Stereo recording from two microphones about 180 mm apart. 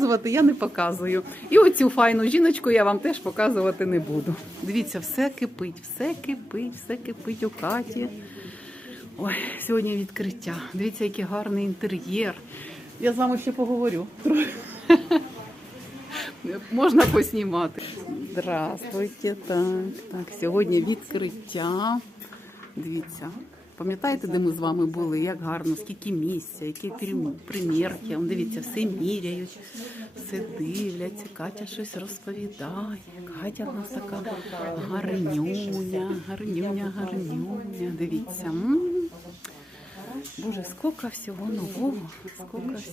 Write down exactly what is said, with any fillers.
я не показую. І оцю файну жіночку я вам теж показувати не буду. Дивіться, все кипить, все кипить, все кипить у хаті. Ой, сьогодні відкриття. Дивіться, який гарний інтер'єр. Я з вами ще поговорю. Можна поснімати. Здравствуйте, так, так. Сьогодні відкриття. Дивіться. Пам'ятаєте, де ми з вами були? Як гарно, скільки місця, які примірки. Дивіться, все міряють, все дивляться. Катя щось розповідає. Катя в нас така гарнюня, гарнюня, гарнюня. Дивіться. Боже, скільки всього нового, скільки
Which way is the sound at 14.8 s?
Centre (ahead or behind).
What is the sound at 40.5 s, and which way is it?
A woman's voice, 10° left (ahead or behind).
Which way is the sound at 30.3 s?
5° left (ahead or behind).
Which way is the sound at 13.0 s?
10° right (ahead or behind).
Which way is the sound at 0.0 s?
15° right (ahead or behind).